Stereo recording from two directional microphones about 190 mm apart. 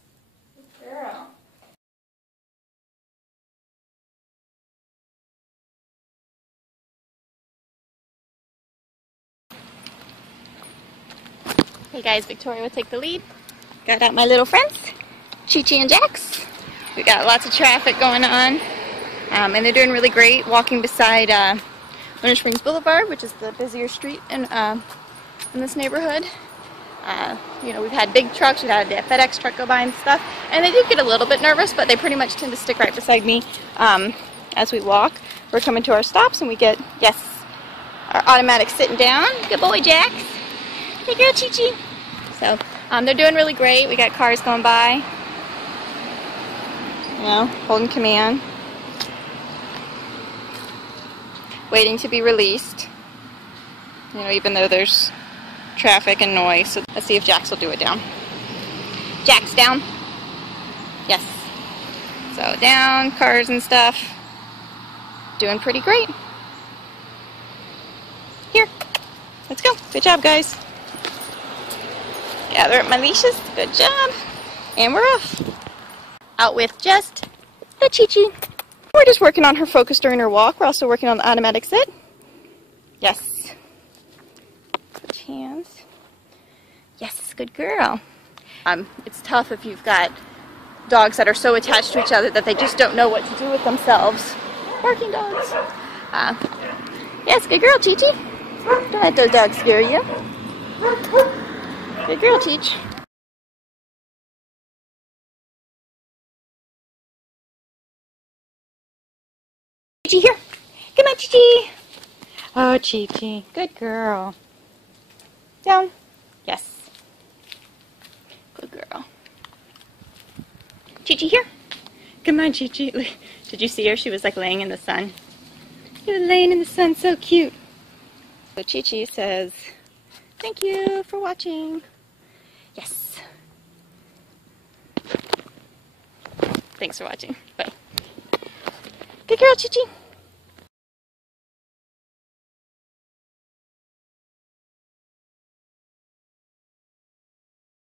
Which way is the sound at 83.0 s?
10° left (ahead or behind).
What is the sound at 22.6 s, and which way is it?
Speech, 5° right (ahead or behind).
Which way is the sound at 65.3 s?
10° left (ahead or behind).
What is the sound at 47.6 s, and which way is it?
Speech, 15° left (ahead or behind).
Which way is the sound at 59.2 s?
5° left (ahead or behind).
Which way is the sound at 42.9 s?
Centre (ahead or behind).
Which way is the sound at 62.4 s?
10° left (ahead or behind).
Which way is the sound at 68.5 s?
10° left (ahead or behind).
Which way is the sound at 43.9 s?
10° left (ahead or behind).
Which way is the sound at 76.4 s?
Centre (ahead or behind).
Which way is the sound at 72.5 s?
10° left (ahead or behind).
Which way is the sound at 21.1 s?
20° left (ahead or behind).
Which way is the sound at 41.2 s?
Centre (ahead or behind).